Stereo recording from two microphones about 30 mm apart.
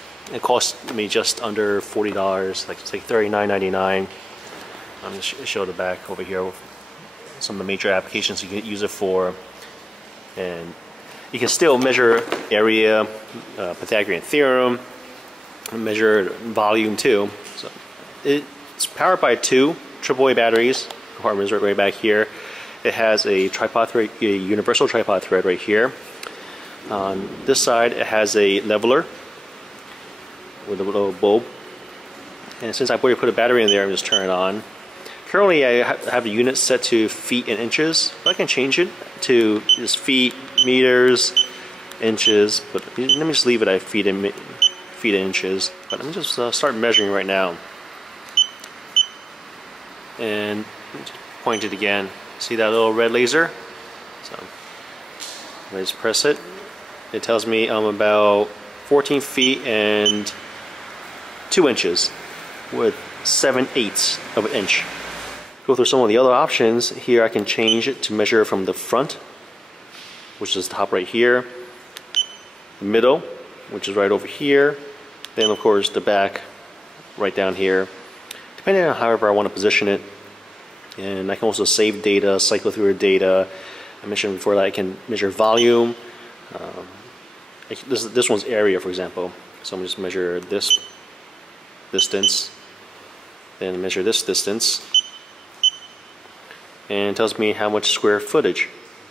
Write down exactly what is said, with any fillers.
It cost me just under forty dollars, like it's like thirty-nine ninety-nine. I'm just gonna show the back over here with some of the major applications you can use it for, and you can still measure area, uh, Pythagorean theorem, measure volume too. So it's powered by two triple A batteries. Compartment is right, right back here. It has a tripod thread, a universal tripod thread right here. On this side, it has a leveler with a little bulb. And since I've already put a battery in there, I'm just turning it on. Currently, I have the unit set to feet and inches, but I can change it to just feet, meters, inches. But let me just leave it at feet and feet and inches. But let me just uh, start measuring right now. And point it again. See that little red laser? So I just press it. It tells me I'm about fourteen feet and two inches with seven eighths of an inch. Go through some of the other options. Here I can change it to measure from the front, which is the top right here, the middle, which is right over here, then of course the back right down here, depending on however I want to position it. And I can also save data, cycle through the data. I mentioned before that I can measure volume. Um, I, this, this one's area, for example. So I'm going to just measure this distance, then measure this distance, and it tells me how much square footage.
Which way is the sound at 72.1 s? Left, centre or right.
Centre.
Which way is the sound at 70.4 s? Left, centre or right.
Left.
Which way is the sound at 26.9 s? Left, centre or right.
Centre.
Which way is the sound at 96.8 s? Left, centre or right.
Centre.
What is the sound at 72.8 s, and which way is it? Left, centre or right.
Speech, left.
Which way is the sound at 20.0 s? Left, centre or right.
Centre.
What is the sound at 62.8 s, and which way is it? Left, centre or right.
Speech, centre.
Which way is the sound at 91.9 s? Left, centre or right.
Centre.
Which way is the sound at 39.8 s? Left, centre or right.
Left.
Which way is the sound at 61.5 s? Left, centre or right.
Left.